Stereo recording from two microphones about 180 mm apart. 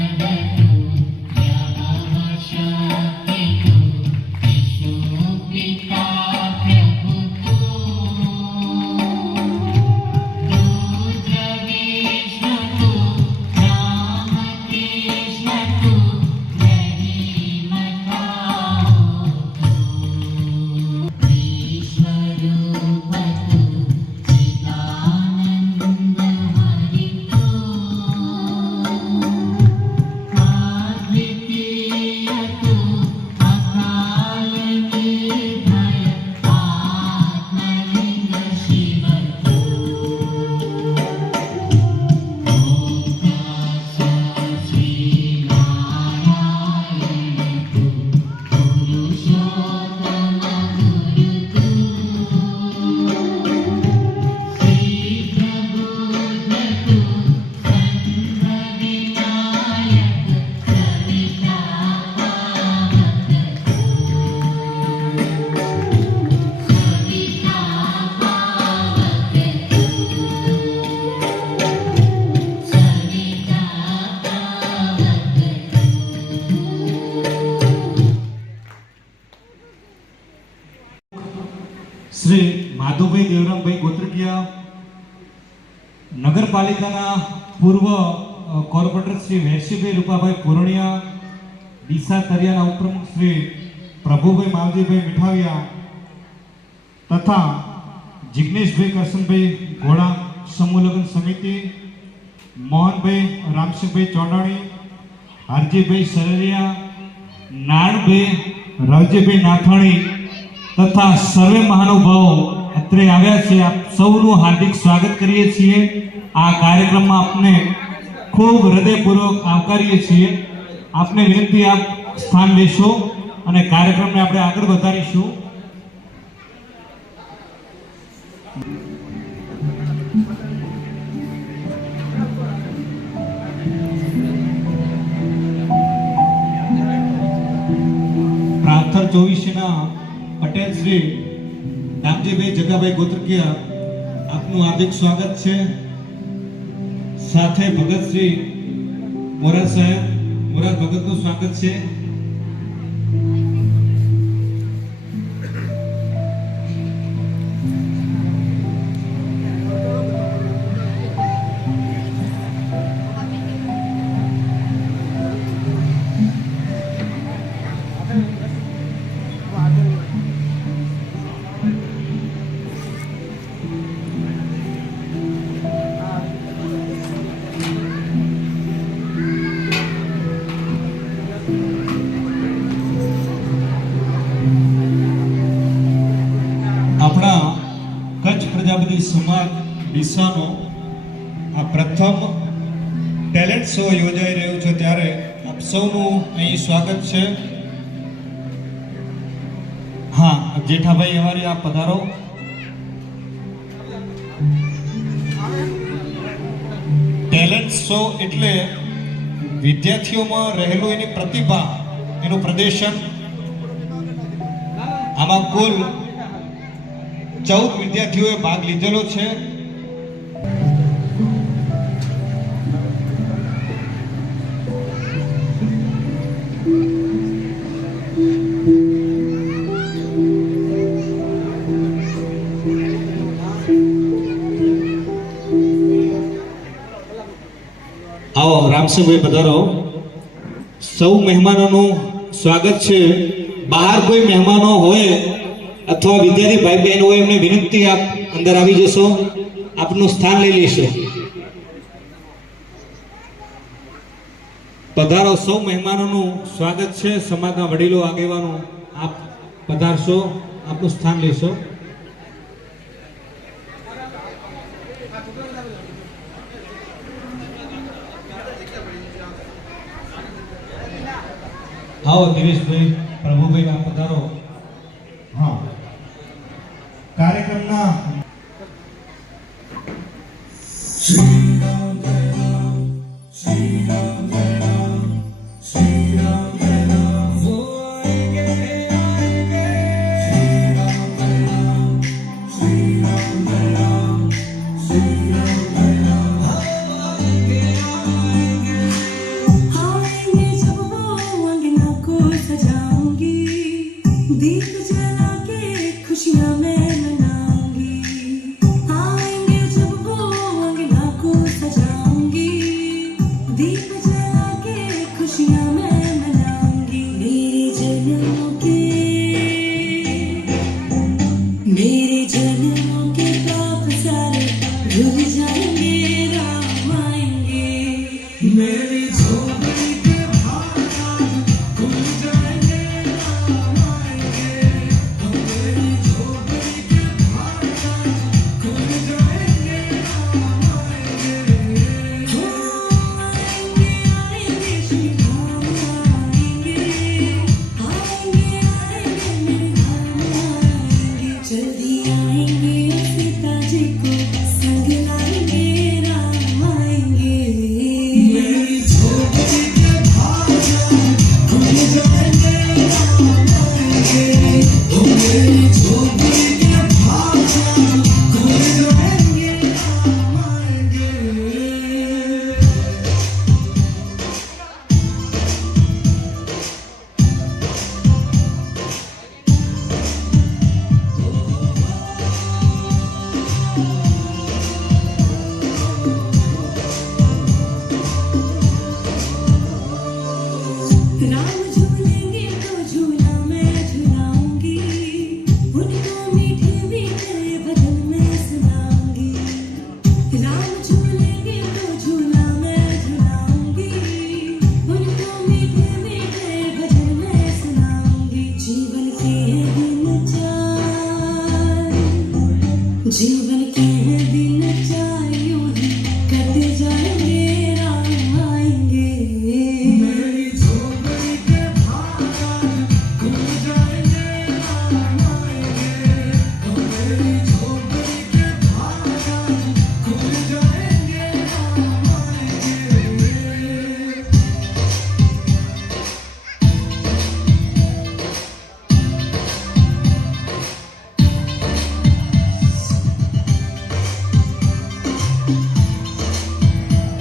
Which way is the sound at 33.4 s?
10° left (ahead or behind).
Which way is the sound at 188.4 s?
90° right.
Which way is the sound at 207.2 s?
55° right (ahead or behind).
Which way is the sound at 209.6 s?
60° right (ahead or behind).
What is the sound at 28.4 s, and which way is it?
Music, 10° left (ahead or behind).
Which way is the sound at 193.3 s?
90° right.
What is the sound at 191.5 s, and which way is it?
A man's voice, 90° right.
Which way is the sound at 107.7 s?
10° left (ahead or behind).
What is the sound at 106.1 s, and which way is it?
A man's voice, 10° left (ahead or behind).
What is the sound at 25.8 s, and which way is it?
Music, 15° left (ahead or behind).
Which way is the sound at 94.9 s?
20° left (ahead or behind).